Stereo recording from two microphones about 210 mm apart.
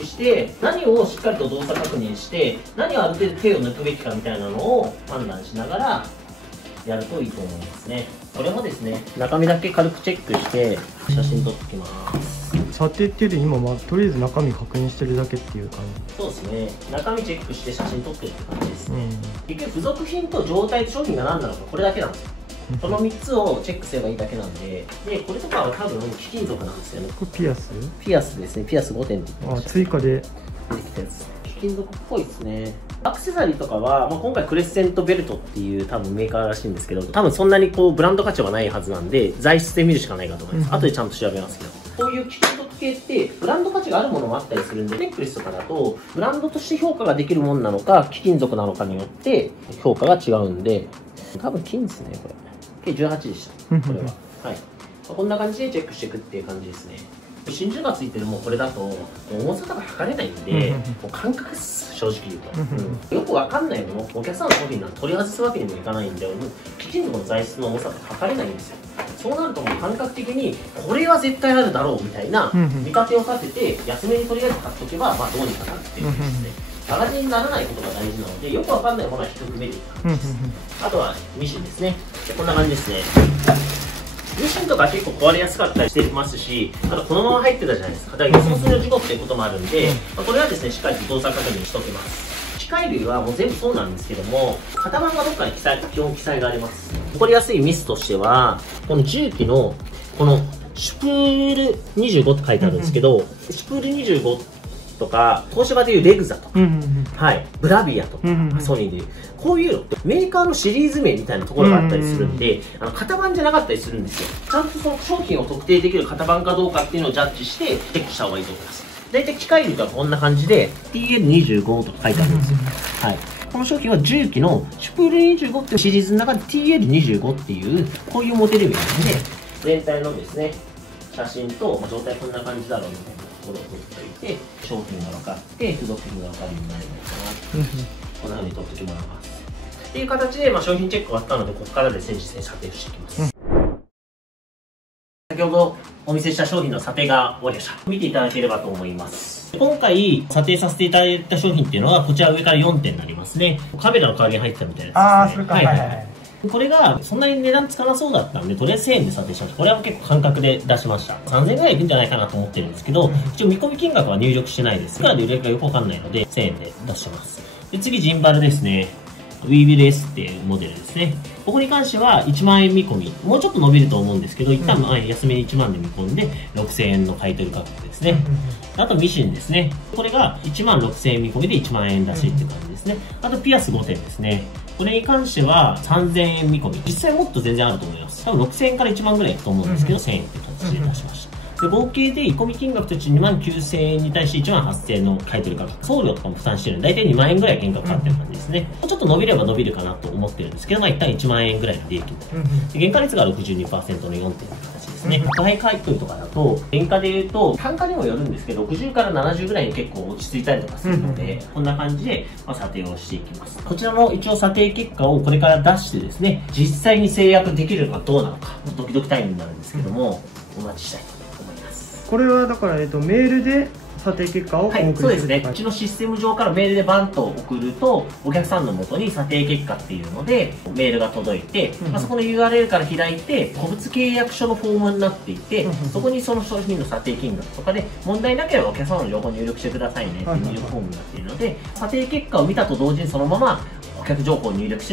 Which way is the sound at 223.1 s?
10° right (ahead or behind).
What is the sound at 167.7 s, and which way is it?
Speech, 30° left (ahead or behind).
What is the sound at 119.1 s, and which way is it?
Speech, centre (ahead or behind).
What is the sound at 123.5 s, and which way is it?
Speech, 10° left (ahead or behind).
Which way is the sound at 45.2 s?
5° right (ahead or behind).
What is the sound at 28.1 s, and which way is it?
Speech, centre (ahead or behind).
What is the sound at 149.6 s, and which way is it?
Speech, 30° left (ahead or behind).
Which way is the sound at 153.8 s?
30° left (ahead or behind).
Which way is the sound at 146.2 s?
Centre (ahead or behind).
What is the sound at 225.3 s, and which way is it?
Speech, centre (ahead or behind).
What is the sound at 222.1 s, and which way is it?
Speech, 10° right (ahead or behind).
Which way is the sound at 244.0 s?
Centre (ahead or behind).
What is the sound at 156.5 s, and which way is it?
Speech, 35° left (ahead or behind).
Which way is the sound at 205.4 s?
30° left (ahead or behind).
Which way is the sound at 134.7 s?
5° right (ahead or behind).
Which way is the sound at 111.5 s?
10° right (ahead or behind).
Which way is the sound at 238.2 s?
Centre (ahead or behind).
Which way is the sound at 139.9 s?
Centre (ahead or behind).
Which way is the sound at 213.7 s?
20° left (ahead or behind).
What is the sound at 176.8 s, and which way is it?
Speech, 35° left (ahead or behind).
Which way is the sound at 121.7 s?
15° right (ahead or behind).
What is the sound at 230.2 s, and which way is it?
Speech, centre (ahead or behind).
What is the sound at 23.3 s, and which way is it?
Speech, centre (ahead or behind).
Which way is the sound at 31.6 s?
Centre (ahead or behind).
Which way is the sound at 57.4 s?
Centre (ahead or behind).